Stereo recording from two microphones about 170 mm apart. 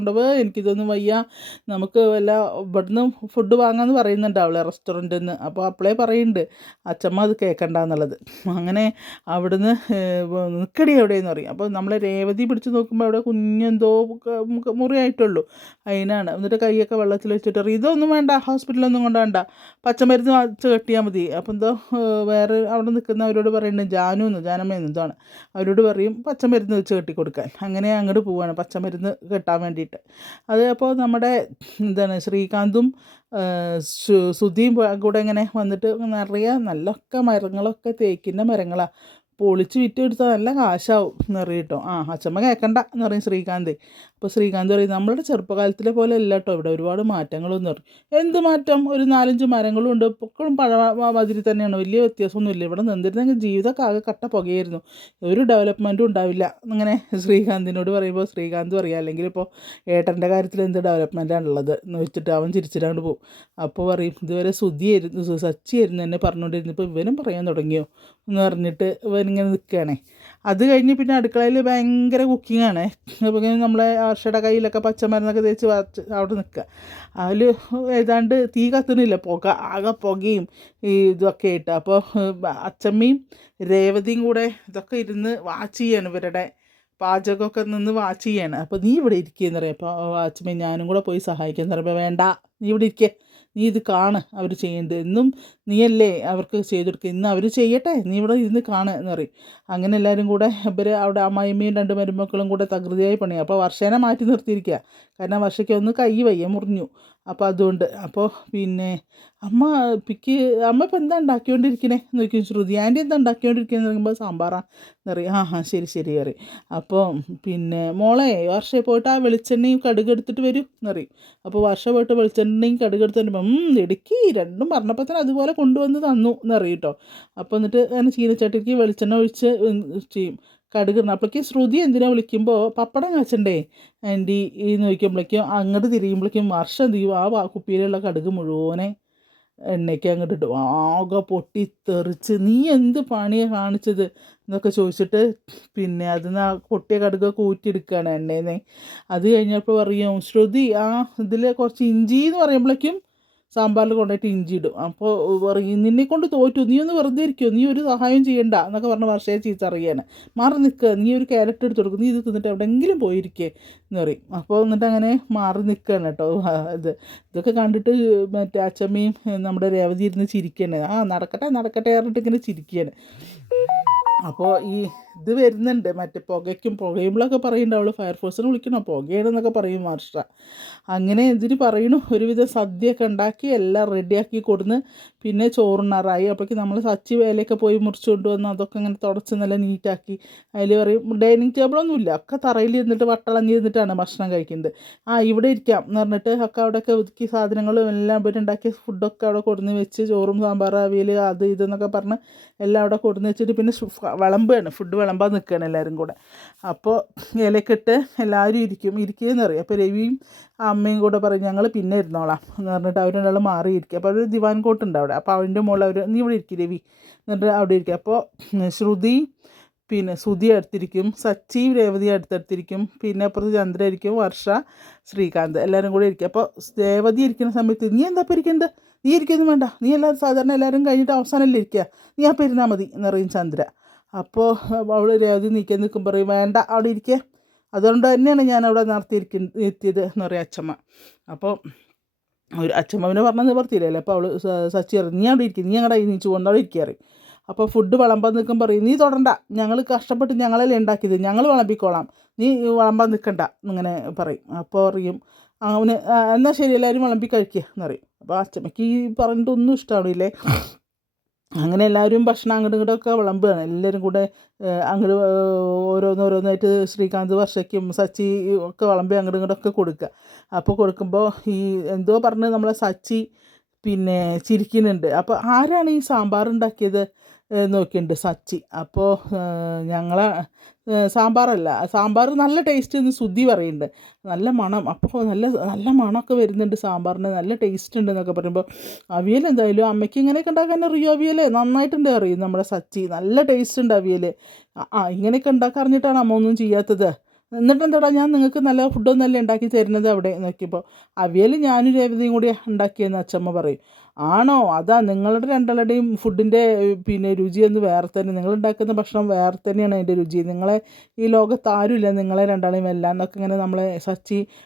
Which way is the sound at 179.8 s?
35° right (ahead or behind).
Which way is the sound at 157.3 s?
35° right (ahead or behind).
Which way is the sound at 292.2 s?
30° right (ahead or behind).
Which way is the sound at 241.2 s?
10° left (ahead or behind).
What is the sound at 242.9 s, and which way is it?
A woman's voice, 15° right (ahead or behind).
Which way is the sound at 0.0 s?
30° right (ahead or behind).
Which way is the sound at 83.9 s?
10° left (ahead or behind).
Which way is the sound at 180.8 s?
25° right (ahead or behind).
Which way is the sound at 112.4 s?
35° right (ahead or behind).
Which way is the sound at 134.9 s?
30° right (ahead or behind).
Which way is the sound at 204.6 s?
Centre (ahead or behind).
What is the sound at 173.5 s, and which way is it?
Music, 55° left (ahead or behind).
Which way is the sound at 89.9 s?
35° right (ahead or behind).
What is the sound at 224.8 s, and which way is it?
A woman's voice, 15° right (ahead or behind).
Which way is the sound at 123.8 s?
30° right (ahead or behind).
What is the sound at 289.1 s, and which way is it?
Speech, 30° right (ahead or behind).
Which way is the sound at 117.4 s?
25° right (ahead or behind).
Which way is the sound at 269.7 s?
20° right (ahead or behind).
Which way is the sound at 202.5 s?
25° right (ahead or behind).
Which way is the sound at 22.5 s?
20° right (ahead or behind).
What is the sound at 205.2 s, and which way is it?
A woman's voice, 10° right (ahead or behind).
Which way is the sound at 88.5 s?
25° right (ahead or behind).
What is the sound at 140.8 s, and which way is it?
Speech, 40° right (ahead or behind).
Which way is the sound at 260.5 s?
25° right (ahead or behind).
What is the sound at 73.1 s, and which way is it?
Speech, 25° right (ahead or behind).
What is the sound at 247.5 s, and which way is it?
Speech, 30° right (ahead or behind).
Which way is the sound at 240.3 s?
Centre (ahead or behind).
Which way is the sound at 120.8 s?
20° right (ahead or behind).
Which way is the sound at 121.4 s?
35° right (ahead or behind).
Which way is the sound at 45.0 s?
30° right (ahead or behind).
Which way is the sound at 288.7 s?
45° right (ahead or behind).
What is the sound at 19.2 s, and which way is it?
Speech, 10° right (ahead or behind).